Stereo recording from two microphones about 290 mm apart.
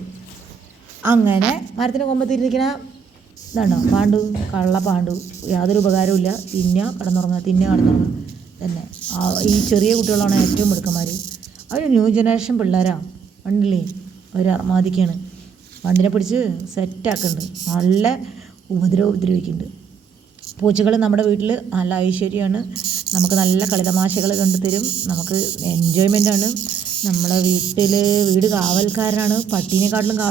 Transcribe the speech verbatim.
അങ്ങനെ മരത്തിന് കൊമ്പത്തിരിക്കുന്ന ഇതാണോ പാണ്ടു, കള്ള പാണ്ടു, യാതൊരു ഉപകാരവും ഇല്ല. തിന്നുക, കിടന്നുറങ്ങുക, തിന്നുക, കിടന്നുറങ്ങുക തന്നെ. ഈ ചെറിയ കുട്ടികളാണ് ഏറ്റവും മിടുക്കന്മാർ. അവർ ന്യൂ ജനറേഷൻ പിള്ളേരാണ്. കണ്ടില്ലേ, അവർ അർമാദിക്കാണ്. പണ്ടിനെ പിടിച്ച് സെറ്റാക്കുന്നുണ്ട്, നല്ല ഉപദ്രവം ഉപദ്രവിക്കുന്നുണ്ട്. പൂച്ചകൾ നമ്മുടെ വീട്ടിൽ നല്ല ഐശ്വര്യമാണ്. നമുക്ക് നല്ല കളിതമാശകൾ കണ്ടുതരും, നമുക്ക് എൻജോയ്മെൻ്റാണ്. നമ്മളെ വീട്ടിൽ വീട് കാവൽക്കാരനാണ്, പട്ടീനെക്കാട്ടിലും കാവൽ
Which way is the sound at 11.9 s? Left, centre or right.
Centre.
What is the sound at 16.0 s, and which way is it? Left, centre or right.
Speech, centre.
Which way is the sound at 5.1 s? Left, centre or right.
Left.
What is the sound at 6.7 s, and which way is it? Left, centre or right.
Music, centre.